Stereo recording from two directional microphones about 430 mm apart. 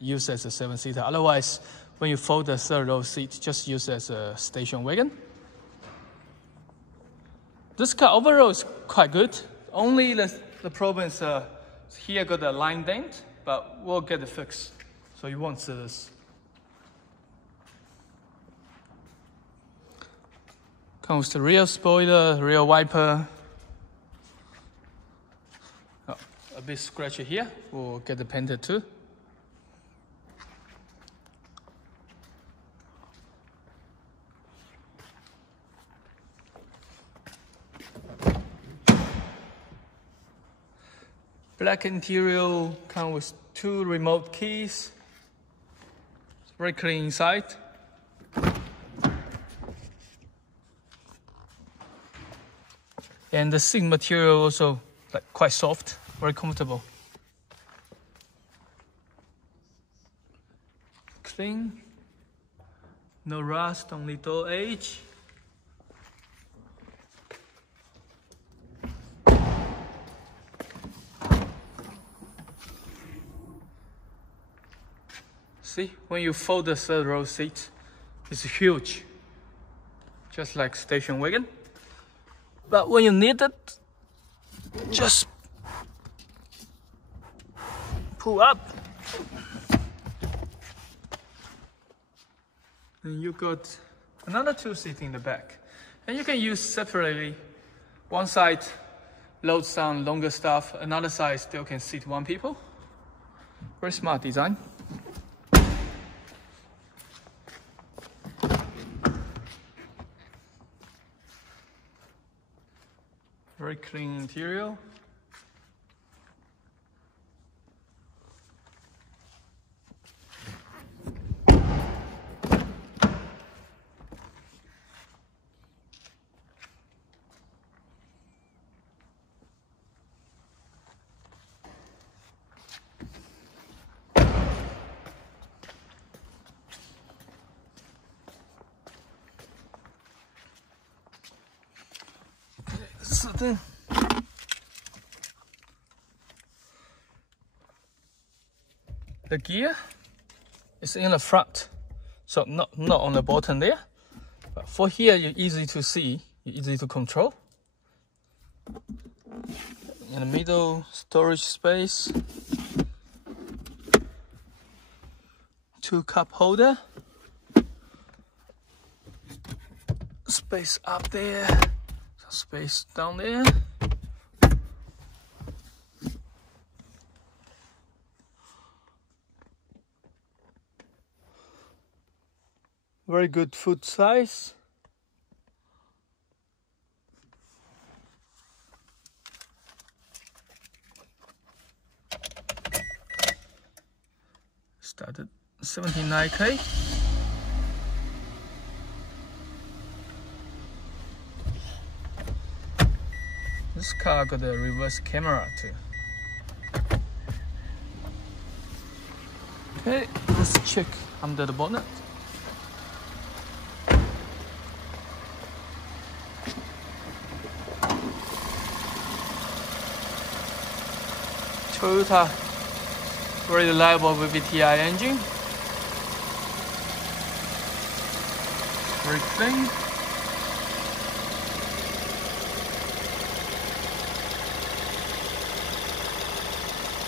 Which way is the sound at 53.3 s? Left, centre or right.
Centre.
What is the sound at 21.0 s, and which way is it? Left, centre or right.
A man's voice, centre.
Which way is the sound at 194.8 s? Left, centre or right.
Centre.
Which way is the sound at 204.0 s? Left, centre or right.
Centre.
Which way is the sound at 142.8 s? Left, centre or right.
Centre.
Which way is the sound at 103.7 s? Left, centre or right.
Centre.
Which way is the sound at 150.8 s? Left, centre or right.
Centre.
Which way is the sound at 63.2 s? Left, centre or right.
Centre.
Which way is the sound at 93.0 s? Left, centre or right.
Centre.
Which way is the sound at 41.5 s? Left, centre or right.
Centre.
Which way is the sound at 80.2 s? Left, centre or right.
Centre.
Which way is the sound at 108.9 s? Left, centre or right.
Left.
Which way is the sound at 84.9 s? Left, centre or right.
Centre.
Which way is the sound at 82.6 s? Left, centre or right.
Centre.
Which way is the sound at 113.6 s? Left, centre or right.
Centre.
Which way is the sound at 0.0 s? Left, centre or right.
Centre.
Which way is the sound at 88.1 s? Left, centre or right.
Centre.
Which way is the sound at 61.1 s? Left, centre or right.
Centre.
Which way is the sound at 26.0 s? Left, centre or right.
Centre.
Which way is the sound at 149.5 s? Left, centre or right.
Centre.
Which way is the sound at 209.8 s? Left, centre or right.
Centre.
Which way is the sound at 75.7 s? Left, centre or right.
Centre.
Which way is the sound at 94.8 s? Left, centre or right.
Centre.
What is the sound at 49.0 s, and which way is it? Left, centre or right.
Door, centre.